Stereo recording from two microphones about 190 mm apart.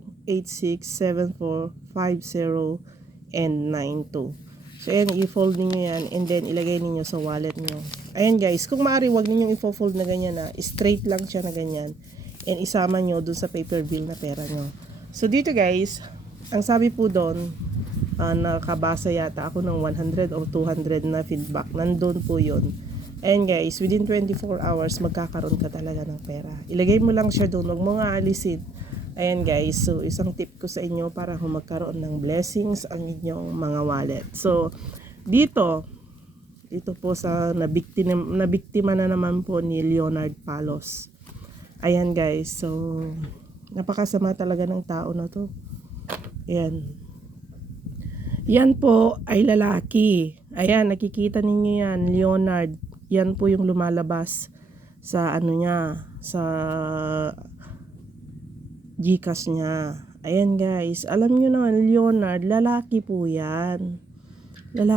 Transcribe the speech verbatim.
eight six, seven four, five zero, and nine two. So ayan, i-fold niyo yan and then ilagay niyo sa wallet niyo. Ayan guys, kung maaari wag niyo i-fold na ganyan na, straight lang siya na ganyan and isama niyo dun sa paper bill na pera niyo. So dito guys, ang sabi po doon, uh, nakabasa yata ako ng one hundred or two hundred na feedback. Nandun po yun. And guys, within twenty-four hours, magkakaroon ka talaga ng pera. Ilagay mo lang siya doon, huwag mo nga alisin. Ayan guys, so isang tip ko sa inyo para magkaroon ng blessings ang inyong mga wallet. So, dito, dito po sa nabiktima, nabiktima na naman po ni Leonard Palos. Ayan guys, so, napakasama talaga ng tao na to. Ayan. Yan po ay lalaki. Ayan, nakikita ninyo yan, Leonard. Yan po yung lumalabas sa ano niya, sa Gcash niya. Ayan guys, alam nyo naman, Leonard, lalaki po yan. Lalaki.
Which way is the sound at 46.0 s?
10° right (ahead or behind).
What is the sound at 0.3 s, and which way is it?
Speech, 15° right (ahead or behind).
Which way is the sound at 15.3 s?
20° right (ahead or behind).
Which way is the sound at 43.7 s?
20° right (ahead or behind).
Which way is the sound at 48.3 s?
10° right (ahead or behind).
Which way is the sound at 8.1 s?
15° right (ahead or behind).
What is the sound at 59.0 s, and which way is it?
Speech, 10° right (ahead or behind).